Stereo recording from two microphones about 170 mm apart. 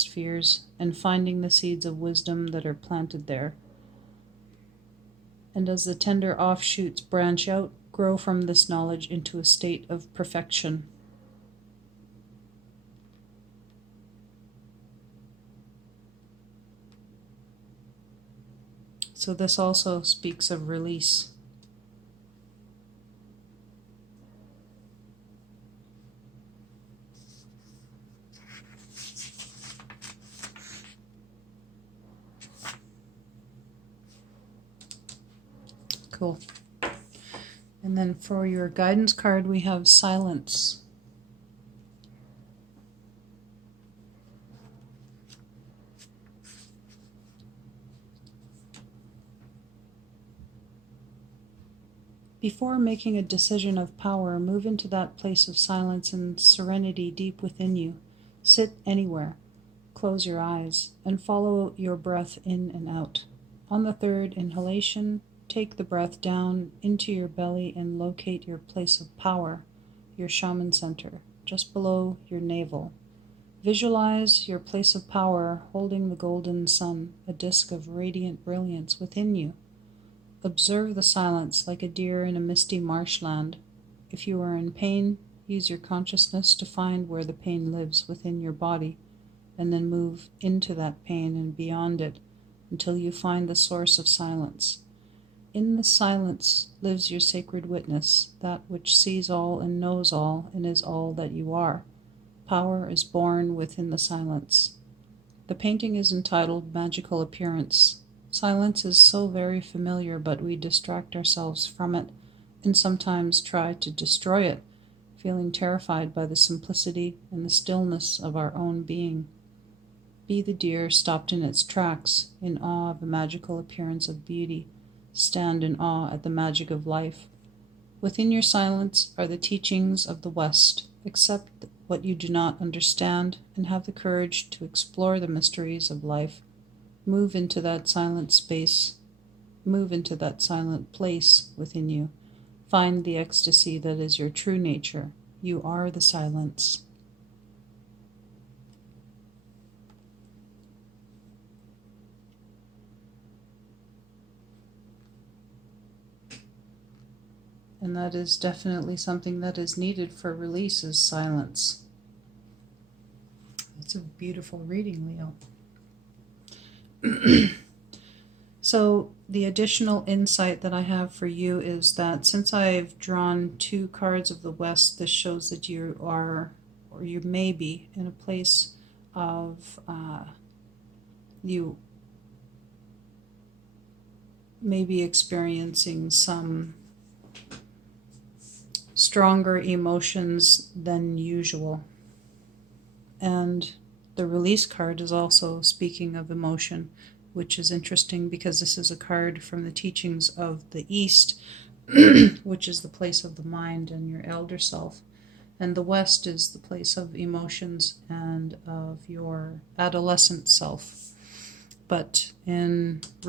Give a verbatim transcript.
fears and finding the seeds of wisdom that are planted there. And as the tender offshoots branch out, grow from this knowledge into a state of perfection. So this also speaks of release. Cool. And then for your guidance card, we have silence. Before making a decision of power, move into that place of silence and serenity deep within you. Sit anywhere, close your eyes, and follow your breath in and out. On the third inhalation, take the breath down into your belly and locate your place of power, your shaman center, just below your navel. Visualize your place of power holding the golden sun, a disk of radiant brilliance within you. Observe the silence like a deer in a misty marshland. If you are in pain, use your consciousness to find where the pain lives within your body, and then move into that pain and beyond it until you find the source of silence. In the silence lives your sacred witness, that which sees all and knows all and is all that you are. Power is born within the silence. The painting is entitled Magical Appearance. Silence is so very familiar, but we distract ourselves from it and sometimes try to destroy it, feeling terrified by the simplicity and the stillness of our own being. Be the deer stopped in its tracks, in awe of a magical appearance of beauty. Stand in awe at the magic of life. Within your silence are the teachings of the West. Accept what you do not understand and have the courage to explore the mysteries of life. Move into that silent space. Move into that silent place within you. Find the ecstasy that is your true nature. You are the silence. And that is definitely something that is needed for release, is silence. It's a beautiful reading, Leo. So the additional insight that I have for you is that since I've drawn two cards of the West, this shows that you are, or you may be, in a place of, uh, you may be experiencing some stronger emotions than usual. And the release card is also speaking of emotion, which is interesting because this is a card from the teachings of the East, which is the place of the mind and your elder self. And the West is the place of emotions and of your adolescent self. But in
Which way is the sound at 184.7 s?
40° right (ahead or behind).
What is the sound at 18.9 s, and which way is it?
Speech, 45° right (ahead or behind).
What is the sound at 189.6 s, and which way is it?
Speech, 45° right (ahead or behind).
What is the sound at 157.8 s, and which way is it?
Speech, 25° right (ahead or behind).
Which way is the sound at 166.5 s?
40° right (ahead or behind).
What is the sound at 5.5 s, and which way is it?
Speech, 35° right (ahead or behind).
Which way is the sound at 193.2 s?
45° right (ahead or behind).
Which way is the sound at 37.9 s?
50° right (ahead or behind).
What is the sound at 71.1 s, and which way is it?
Speech, 35° right (ahead or behind).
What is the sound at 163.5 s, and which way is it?
Speech, 45° right (ahead or behind).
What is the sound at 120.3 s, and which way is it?
Speech, 30° right (ahead or behind).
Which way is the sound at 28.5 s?
15° left (ahead or behind).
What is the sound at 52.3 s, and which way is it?
Speech, 40° right (ahead or behind).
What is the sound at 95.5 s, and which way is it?
Speech, 35° right (ahead or behind).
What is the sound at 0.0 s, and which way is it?
Speech, 35° right (ahead or behind).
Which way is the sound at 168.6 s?
45° right (ahead or behind).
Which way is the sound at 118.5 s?
35° right (ahead or behind).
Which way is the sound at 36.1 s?
50° right (ahead or behind).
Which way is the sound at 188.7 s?
55° right (ahead or behind).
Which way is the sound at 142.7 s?
35° right (ahead or behind).